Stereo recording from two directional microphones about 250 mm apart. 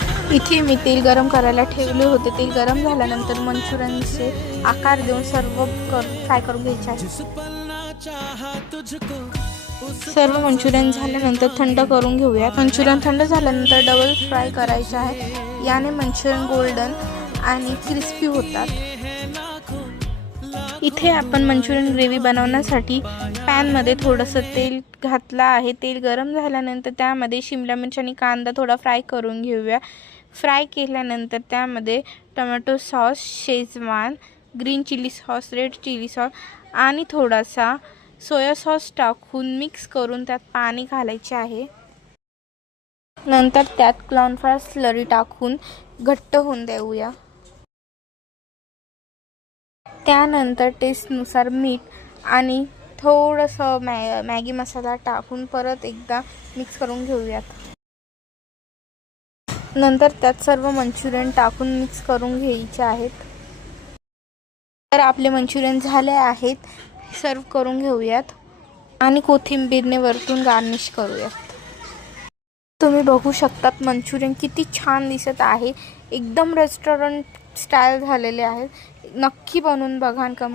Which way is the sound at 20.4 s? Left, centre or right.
Centre.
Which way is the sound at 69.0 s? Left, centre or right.
Left.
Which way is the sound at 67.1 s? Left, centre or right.
Centre.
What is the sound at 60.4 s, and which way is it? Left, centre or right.
Speech, centre.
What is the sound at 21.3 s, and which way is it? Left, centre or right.
A woman's voice, centre.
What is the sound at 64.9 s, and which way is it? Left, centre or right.
Speech, centre.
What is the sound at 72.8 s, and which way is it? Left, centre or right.
Speech, centre.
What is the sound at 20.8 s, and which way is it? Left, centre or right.
A woman's voice, centre.